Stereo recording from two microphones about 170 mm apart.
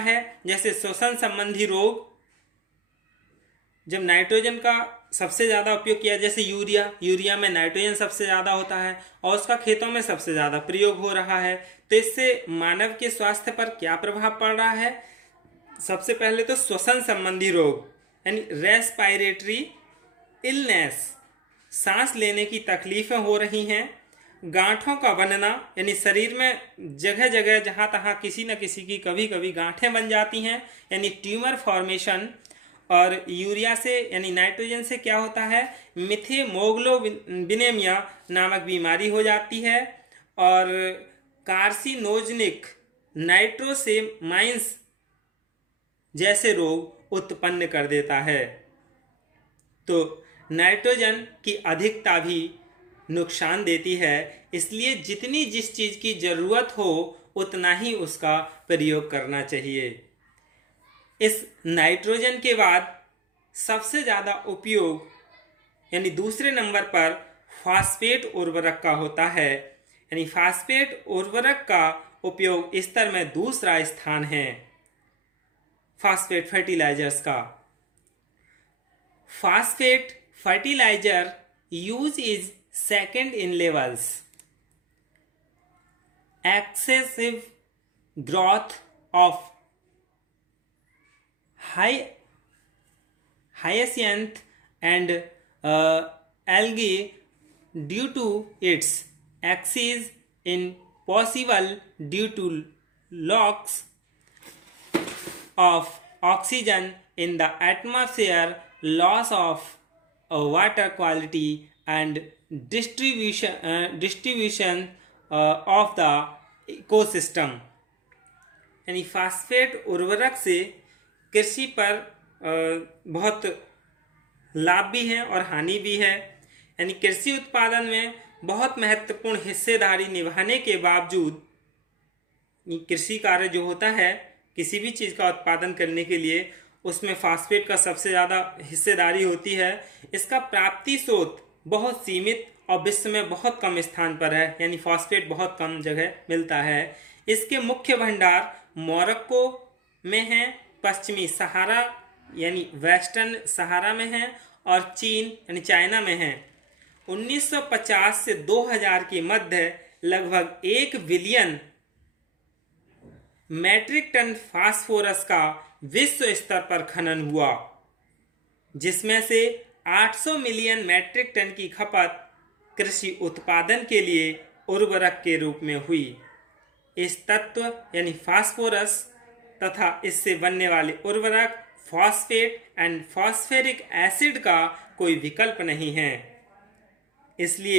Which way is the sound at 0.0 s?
50° right (ahead or behind).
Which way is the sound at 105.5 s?
45° right (ahead or behind).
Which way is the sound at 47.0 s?
45° right (ahead or behind).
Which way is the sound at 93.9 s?
40° right (ahead or behind).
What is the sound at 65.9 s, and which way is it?
Speech, 50° right (ahead or behind).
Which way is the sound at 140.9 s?
50° right (ahead or behind).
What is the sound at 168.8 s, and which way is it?
Speech, 50° right (ahead or behind).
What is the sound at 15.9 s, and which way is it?
Speech, 55° right (ahead or behind).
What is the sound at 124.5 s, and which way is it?
Speech, 55° right (ahead or behind).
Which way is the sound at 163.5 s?
50° right (ahead or behind).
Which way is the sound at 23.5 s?
50° right (ahead or behind).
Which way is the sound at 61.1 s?
45° right (ahead or behind).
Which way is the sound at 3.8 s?
50° right (ahead or behind).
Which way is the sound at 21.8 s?
50° right (ahead or behind).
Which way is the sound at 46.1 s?
50° right (ahead or behind).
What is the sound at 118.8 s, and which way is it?
Speech, 50° right (ahead or behind).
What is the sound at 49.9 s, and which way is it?
Speech, 45° right (ahead or behind).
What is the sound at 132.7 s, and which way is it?
Speech, 50° right (ahead or behind).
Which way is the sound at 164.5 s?
50° right (ahead or behind).